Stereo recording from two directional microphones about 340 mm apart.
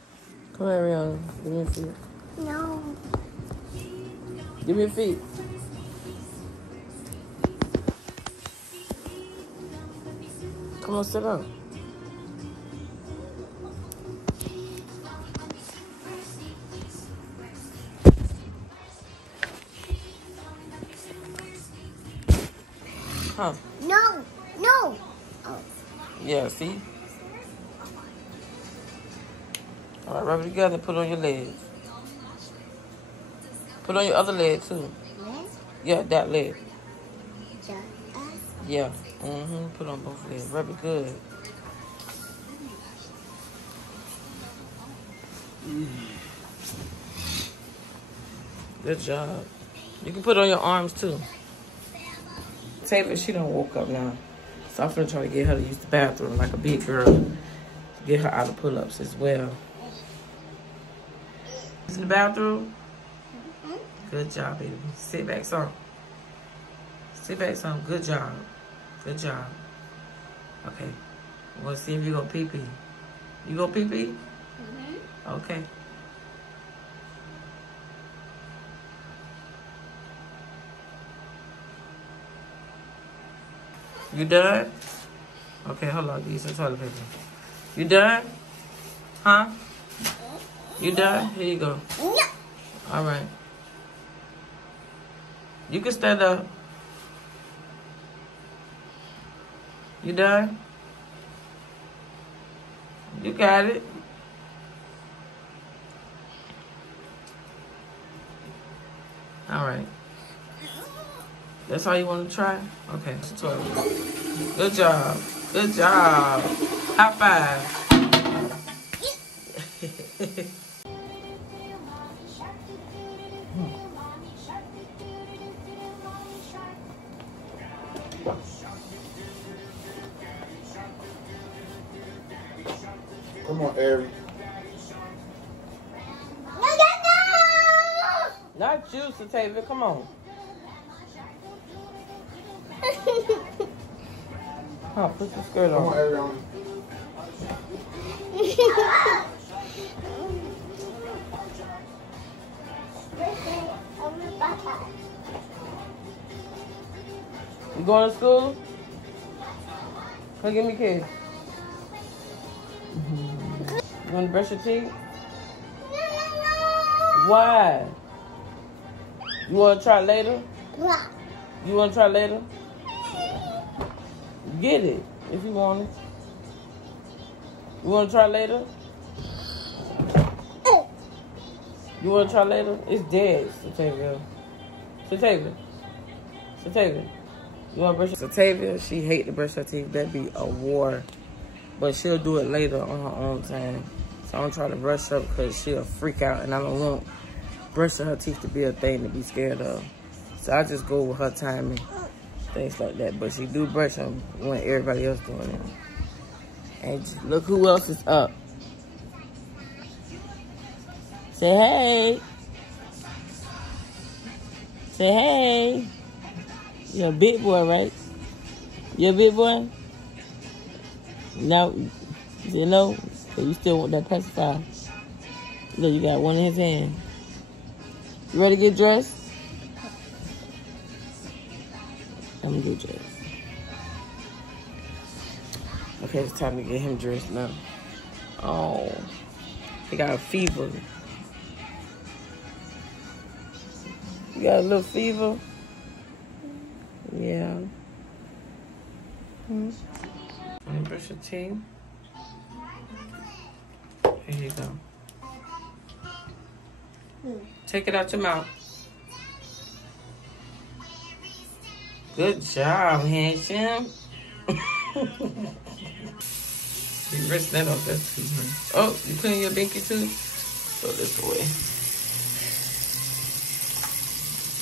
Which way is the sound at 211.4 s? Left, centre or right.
Centre.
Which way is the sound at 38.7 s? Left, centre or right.
Centre.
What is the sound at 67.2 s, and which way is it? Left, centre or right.
Speech, centre.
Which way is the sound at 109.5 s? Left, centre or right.
Centre.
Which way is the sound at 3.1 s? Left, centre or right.
Centre.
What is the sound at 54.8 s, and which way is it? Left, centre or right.
Speech, centre.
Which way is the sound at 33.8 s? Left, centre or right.
Centre.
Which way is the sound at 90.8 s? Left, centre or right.
Centre.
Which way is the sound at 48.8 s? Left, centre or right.
Centre.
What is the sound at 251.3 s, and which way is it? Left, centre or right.
Speech, centre.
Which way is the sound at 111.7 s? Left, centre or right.
Centre.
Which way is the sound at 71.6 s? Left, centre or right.
Centre.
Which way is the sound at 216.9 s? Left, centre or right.
Centre.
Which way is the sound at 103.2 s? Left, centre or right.
Centre.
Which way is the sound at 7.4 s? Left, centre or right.
Centre.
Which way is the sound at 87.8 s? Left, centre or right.
Centre.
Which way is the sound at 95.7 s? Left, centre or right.
Centre.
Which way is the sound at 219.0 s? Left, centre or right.
Centre.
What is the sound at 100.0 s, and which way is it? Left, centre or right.
Speech, centre.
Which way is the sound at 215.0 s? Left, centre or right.
Centre.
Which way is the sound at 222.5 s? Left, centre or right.
Centre.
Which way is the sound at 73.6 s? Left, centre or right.
Centre.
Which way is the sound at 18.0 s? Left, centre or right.
Centre.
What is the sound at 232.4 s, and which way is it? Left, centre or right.
Speech, centre.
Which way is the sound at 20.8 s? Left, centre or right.
Centre.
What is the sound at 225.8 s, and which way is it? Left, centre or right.
Speech, centre.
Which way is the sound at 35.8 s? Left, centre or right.
Centre.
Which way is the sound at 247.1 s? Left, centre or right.
Centre.